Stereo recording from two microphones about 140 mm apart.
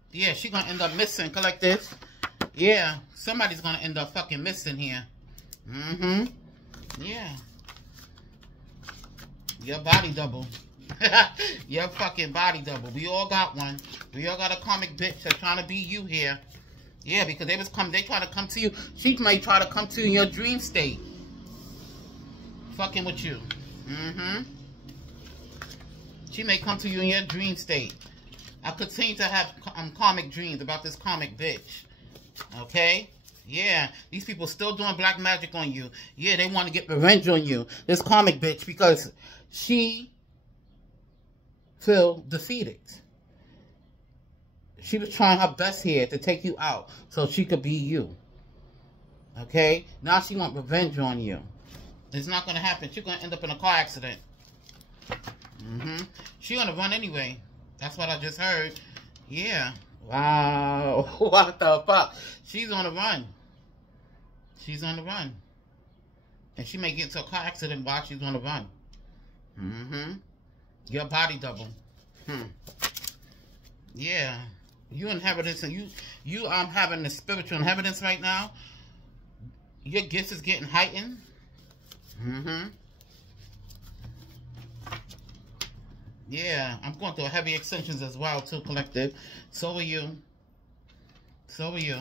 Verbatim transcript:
Yeah, she's gonna end up missing. Collect this. Yeah, somebody's gonna end up fucking missing here. Mm-hmm. Yeah. Your body double. Your fucking body double. We all got one. We all got a karmic bitch that's trying to be you here. Yeah, because they was come. They try to come to you. She might try to come to you in your dream state. Fucking with you. Mm-hmm. She may come to you in your dream state. I continue to have um, karmic dreams about this karmic bitch. Okay? Yeah. These people still doing black magic on you. Yeah, they want to get revenge on you. This karmic bitch, because she feel defeated. She was trying her best here to take you out so she could be you. Okay? Now she want revenge on you. It's not going to happen. She's going to end up in a car accident. Mm-hmm. She's going to run anyway. That's what I just heard. Yeah. Wow. What the fuck? She's on the run. She's on the run. And she may get into a car accident while she's on the run. Mm-hmm. Your body double. Hmm. Yeah. You inheritance and you you um having the spiritual inheritance right now. Your gifts is getting heightened. Mm-hmm. Yeah, I'm going through heavy extensions as well too, collective. So are you. So are you.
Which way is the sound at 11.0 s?
25° left (ahead or behind).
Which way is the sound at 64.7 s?
25° left (ahead or behind).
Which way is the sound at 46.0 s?
20° left (ahead or behind).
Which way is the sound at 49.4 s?
20° left (ahead or behind).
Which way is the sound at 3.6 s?
25° left (ahead or behind).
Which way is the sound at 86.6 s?
25° left (ahead or behind).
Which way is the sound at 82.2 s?
30° left (ahead or behind).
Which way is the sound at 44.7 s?
25° left (ahead or behind).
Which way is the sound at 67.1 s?
25° left (ahead or behind).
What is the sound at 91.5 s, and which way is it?
Speech, 20° left (ahead or behind).